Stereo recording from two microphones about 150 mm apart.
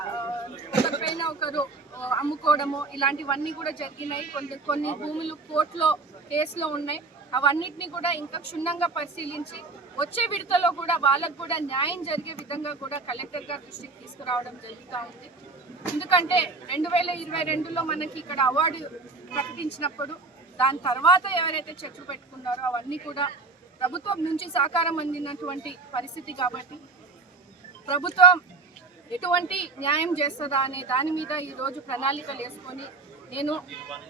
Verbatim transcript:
పైన ఒకరు అమ్ముకోవడము ఇలాంటివన్నీ కూడా జరిగినాయి. కొన్ని కొన్ని భూములు కోర్టులో కేసులో ఉన్నాయి. అవన్నిటిని కూడా ఇంకా క్షుణ్ణంగా పరిశీలించి వచ్చే విడతలో కూడా వాళ్ళకు కూడా న్యాయం జరిగే విధంగా కూడా కలెక్టర్ గారి దృష్టికి తీసుకురావడం జరుగుతూ ఉంది. ఎందుకంటే రెండు వేల ఇరవై రెండులో మనకి ఇక్కడ అవార్డు ప్రకటించినప్పుడు దాని తర్వాత ఎవరైతే చెట్లు పెట్టుకున్నారో అవన్నీ కూడా ప్రభుత్వం నుంచి సహకారం అందినటువంటి పరిస్థితి. కాబట్టి ప్రభుత్వం ఎటువంటి న్యాయం చేస్తుందా అనే దాని మీద ఈరోజు ప్రణాళికలు వేసుకొని నేను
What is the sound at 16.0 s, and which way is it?
Speech, 35° left (ahead or behind).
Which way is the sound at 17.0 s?
40° left (ahead or behind).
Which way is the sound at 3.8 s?
35° left (ahead or behind).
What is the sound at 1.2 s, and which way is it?
Speech, 35° left (ahead or behind).